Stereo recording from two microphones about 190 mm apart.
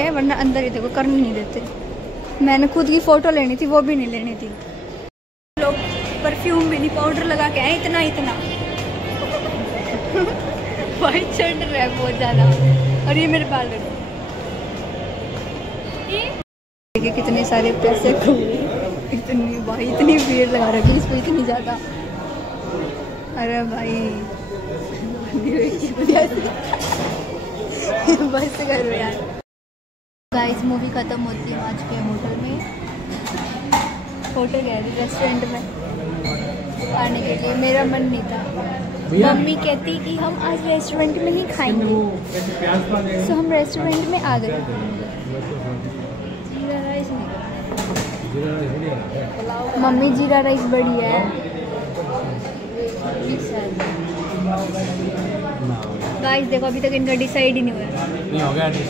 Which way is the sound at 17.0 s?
15° left (ahead or behind).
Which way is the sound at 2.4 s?
10° left (ahead or behind).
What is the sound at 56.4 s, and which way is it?
A woman's voice, 10° left (ahead or behind).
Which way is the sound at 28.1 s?
20° left (ahead or behind).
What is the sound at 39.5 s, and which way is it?
A woman's voice, 30° left (ahead or behind).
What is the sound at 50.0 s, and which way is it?
A woman's voice, 20° left (ahead or behind).